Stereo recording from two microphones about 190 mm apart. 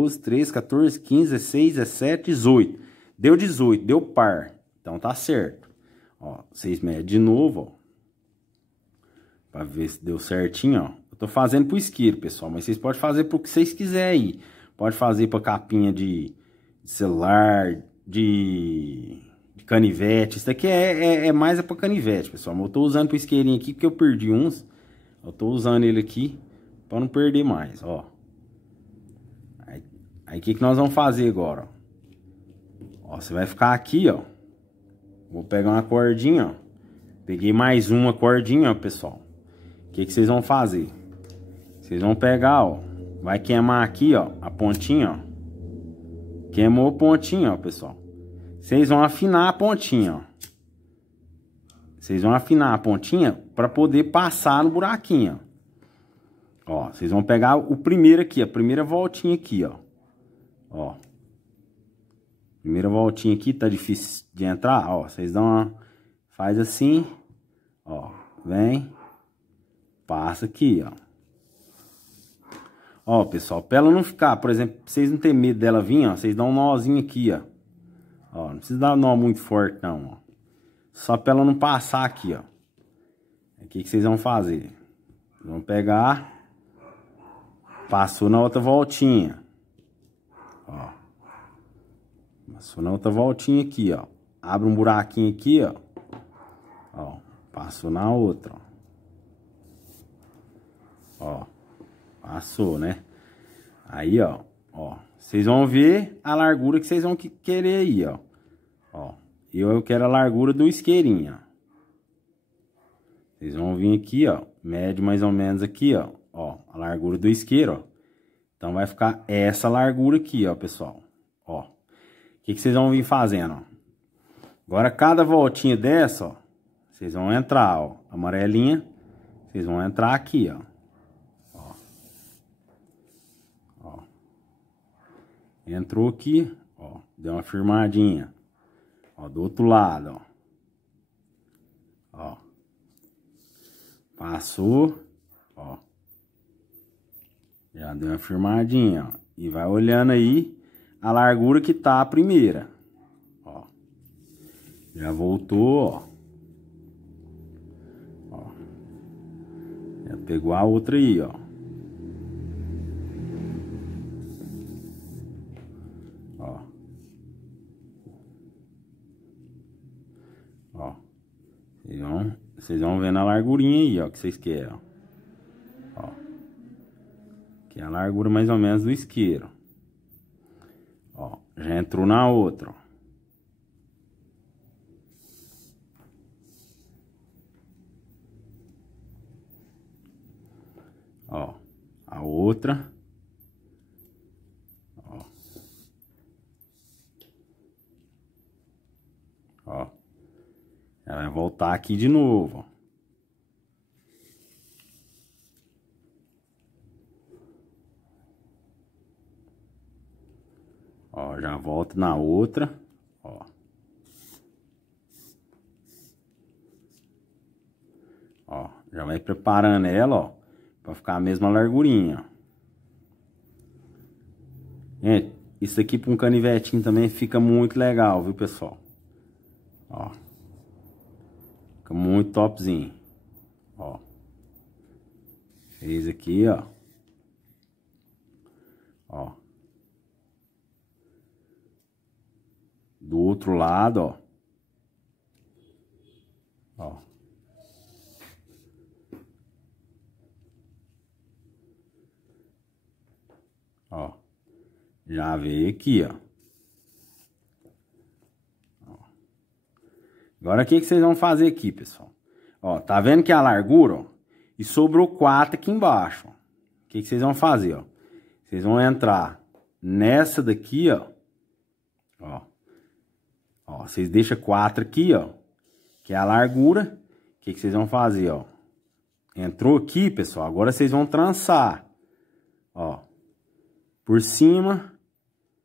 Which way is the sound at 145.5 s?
10° left (ahead or behind).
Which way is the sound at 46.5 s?
5° left (ahead or behind).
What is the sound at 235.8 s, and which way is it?
Speech, 10° left (ahead or behind).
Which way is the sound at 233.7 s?
10° left (ahead or behind).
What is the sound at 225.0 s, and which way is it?
Speech, 10° left (ahead or behind).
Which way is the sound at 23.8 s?
10° left (ahead or behind).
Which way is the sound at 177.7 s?
10° left (ahead or behind).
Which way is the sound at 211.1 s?
10° left (ahead or behind).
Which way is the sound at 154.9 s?
15° left (ahead or behind).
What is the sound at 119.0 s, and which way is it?
Speech, 10° left (ahead or behind).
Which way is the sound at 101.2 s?
15° left (ahead or behind).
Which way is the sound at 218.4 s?
10° left (ahead or behind).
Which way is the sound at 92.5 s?
20° left (ahead or behind).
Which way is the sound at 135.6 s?
10° left (ahead or behind).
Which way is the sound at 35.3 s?
20° left (ahead or behind).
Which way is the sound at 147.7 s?
10° left (ahead or behind).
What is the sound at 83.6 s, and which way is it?
Speech, 10° left (ahead or behind).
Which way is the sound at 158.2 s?
10° left (ahead or behind).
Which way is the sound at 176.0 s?
10° left (ahead or behind).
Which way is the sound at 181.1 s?
10° left (ahead or behind).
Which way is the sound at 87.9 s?
15° left (ahead or behind).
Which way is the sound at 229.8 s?
10° left (ahead or behind).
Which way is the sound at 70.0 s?
10° left (ahead or behind).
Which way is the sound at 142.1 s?
10° left (ahead or behind).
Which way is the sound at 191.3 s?
5° left (ahead or behind).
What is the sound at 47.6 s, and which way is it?
Speech, 5° left (ahead or behind).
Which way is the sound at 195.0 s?
5° left (ahead or behind).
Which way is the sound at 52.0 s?
5° left (ahead or behind).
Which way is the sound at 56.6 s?
10° left (ahead or behind).